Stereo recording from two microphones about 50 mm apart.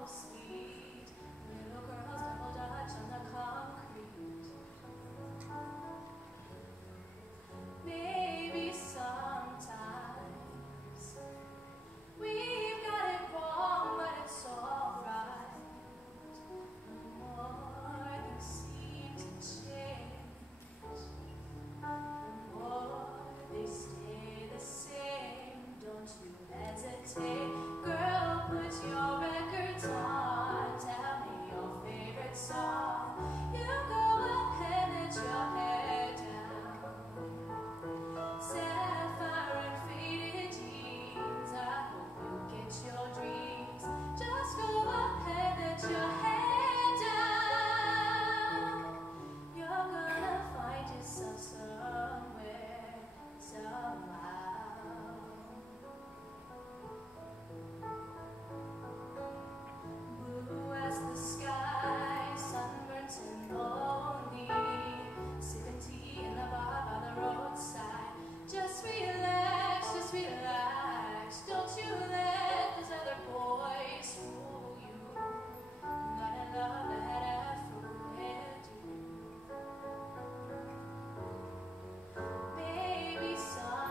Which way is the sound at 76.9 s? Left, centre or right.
Centre.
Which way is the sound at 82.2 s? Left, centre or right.
Centre.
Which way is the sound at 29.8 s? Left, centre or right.
Centre.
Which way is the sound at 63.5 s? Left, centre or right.
Centre.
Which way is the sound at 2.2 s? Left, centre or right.
Centre.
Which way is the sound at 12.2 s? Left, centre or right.
Centre.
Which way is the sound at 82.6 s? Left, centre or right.
Left.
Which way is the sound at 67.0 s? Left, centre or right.
Centre.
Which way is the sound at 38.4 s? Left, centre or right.
Centre.